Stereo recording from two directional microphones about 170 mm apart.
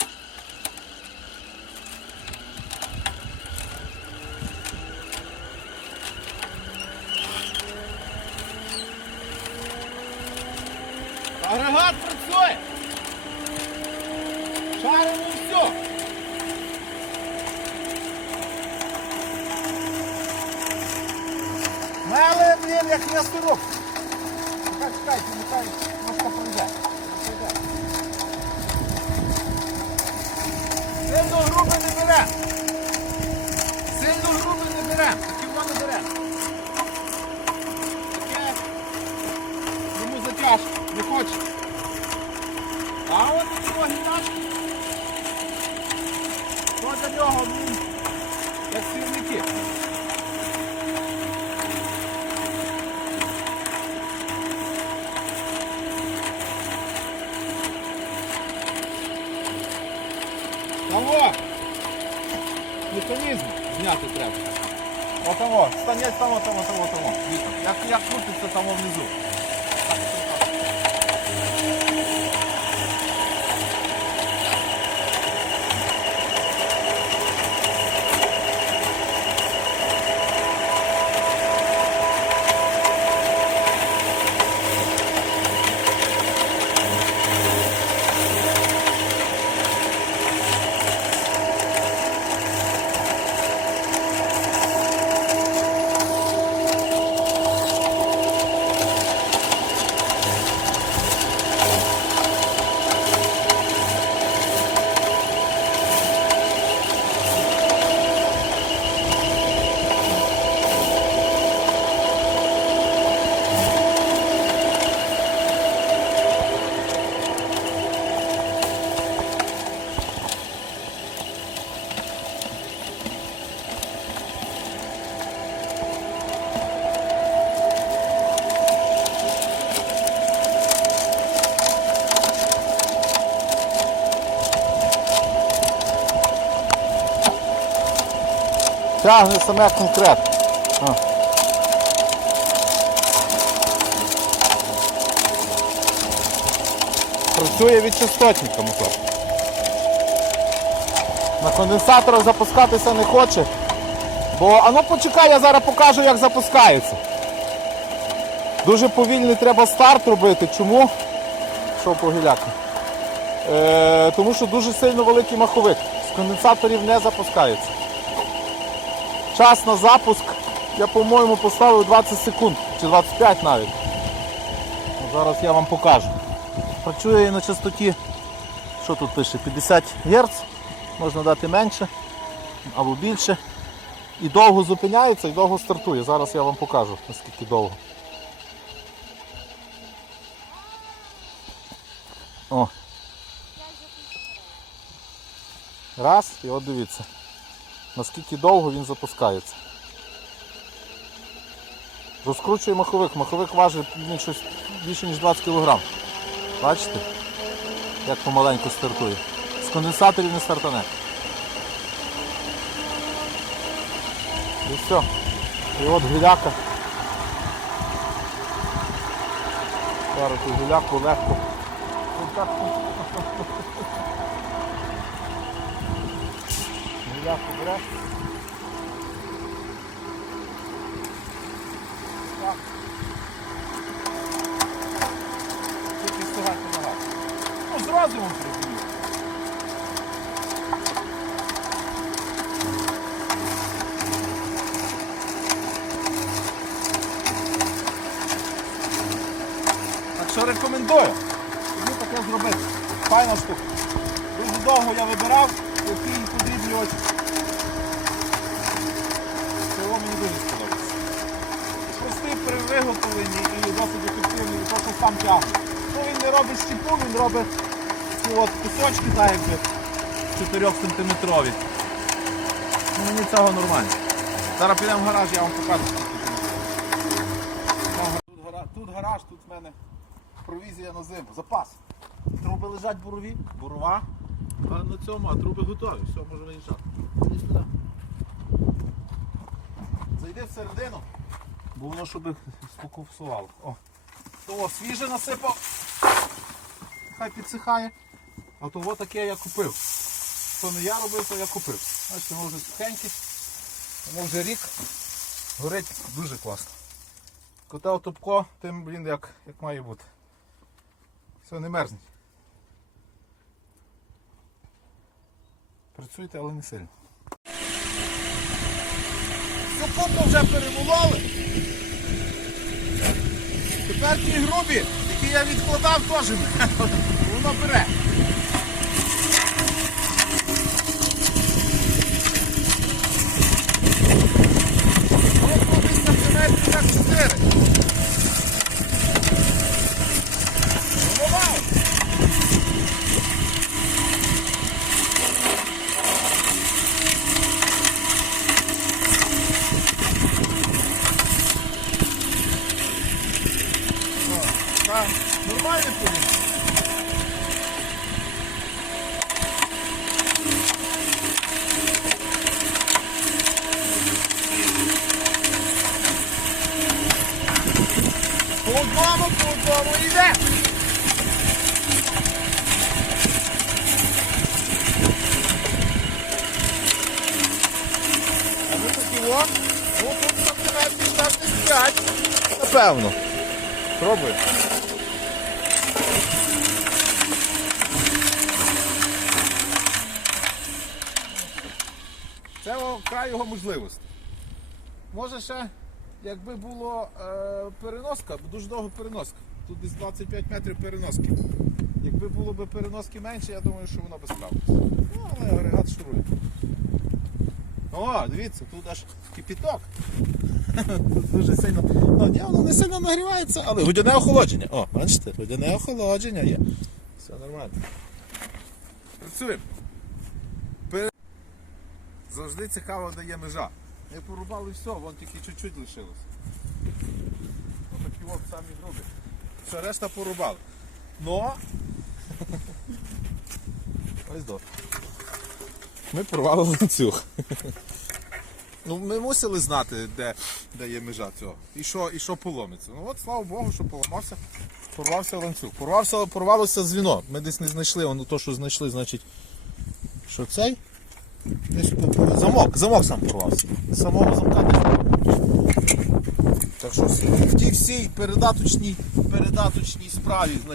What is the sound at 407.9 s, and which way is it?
Speech, 5° left (ahead or behind).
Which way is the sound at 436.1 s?
30° left (ahead or behind).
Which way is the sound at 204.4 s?
45° left (ahead or behind).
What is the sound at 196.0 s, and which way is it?
Speech, 25° left (ahead or behind).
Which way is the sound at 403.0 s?
Centre (ahead or behind).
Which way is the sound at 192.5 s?
20° left (ahead or behind).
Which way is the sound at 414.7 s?
45° left (ahead or behind).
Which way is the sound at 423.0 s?
25° left (ahead or behind).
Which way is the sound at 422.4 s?
15° left (ahead or behind).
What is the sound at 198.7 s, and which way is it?
Speech, 5° left (ahead or behind).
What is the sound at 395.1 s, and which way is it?
Speech, 10° left (ahead or behind).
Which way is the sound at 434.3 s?
Centre (ahead or behind).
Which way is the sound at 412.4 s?
25° left (ahead or behind).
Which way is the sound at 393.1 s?
15° left (ahead or behind).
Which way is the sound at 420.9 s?
15° left (ahead or behind).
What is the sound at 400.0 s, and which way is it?
Speech, 55° left (ahead or behind).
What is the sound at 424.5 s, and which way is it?
Speech, 5° right (ahead or behind).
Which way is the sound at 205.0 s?
25° left (ahead or behind).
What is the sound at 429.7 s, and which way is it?
Speech, 20° right (ahead or behind).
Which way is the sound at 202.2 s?
5° left (ahead or behind).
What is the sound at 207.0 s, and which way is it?
Insect, 40° left (ahead or behind).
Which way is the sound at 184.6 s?
25° left (ahead or behind).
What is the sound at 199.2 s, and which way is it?
Speech, 15° left (ahead or behind).